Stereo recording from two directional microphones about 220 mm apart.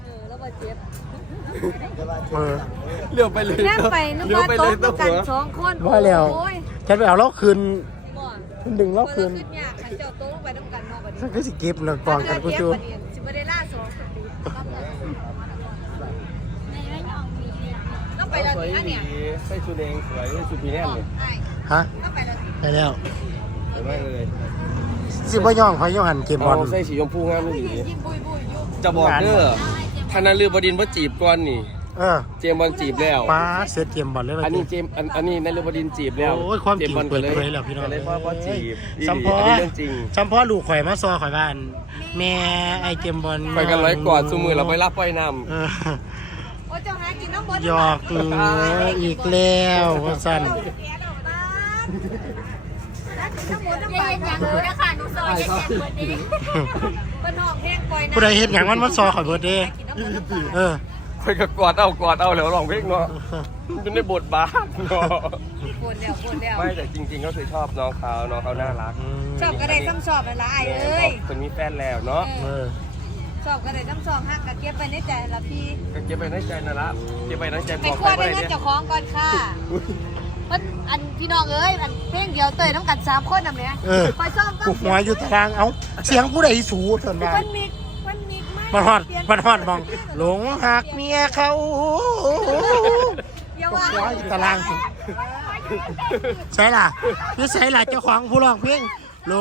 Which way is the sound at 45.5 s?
Centre (ahead or behind).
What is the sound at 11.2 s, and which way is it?
Speech, 5° right (ahead or behind).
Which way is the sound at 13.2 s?
50° right (ahead or behind).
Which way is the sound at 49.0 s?
5° left (ahead or behind).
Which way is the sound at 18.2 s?
50° right (ahead or behind).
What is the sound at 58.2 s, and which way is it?
Speech, 5° left (ahead or behind).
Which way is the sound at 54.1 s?
Centre (ahead or behind).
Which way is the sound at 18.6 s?
45° right (ahead or behind).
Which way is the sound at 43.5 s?
20° right (ahead or behind).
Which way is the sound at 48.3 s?
15° right (ahead or behind).